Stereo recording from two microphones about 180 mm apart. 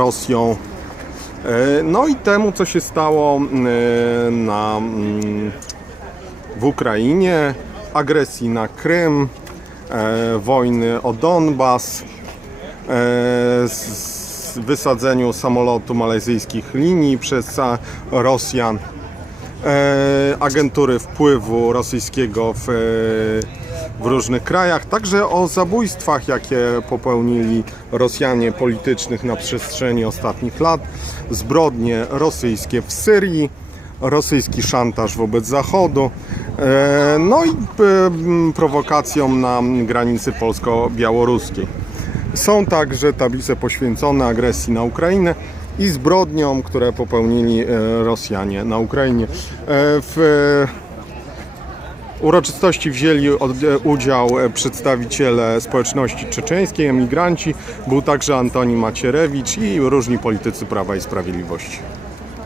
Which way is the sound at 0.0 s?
Centre (ahead or behind).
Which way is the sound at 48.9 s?
20° left (ahead or behind).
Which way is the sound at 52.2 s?
Centre (ahead or behind).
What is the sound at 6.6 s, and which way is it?
Speech, centre (ahead or behind).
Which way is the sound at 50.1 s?
15° left (ahead or behind).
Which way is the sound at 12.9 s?
Centre (ahead or behind).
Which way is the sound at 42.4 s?
5° left (ahead or behind).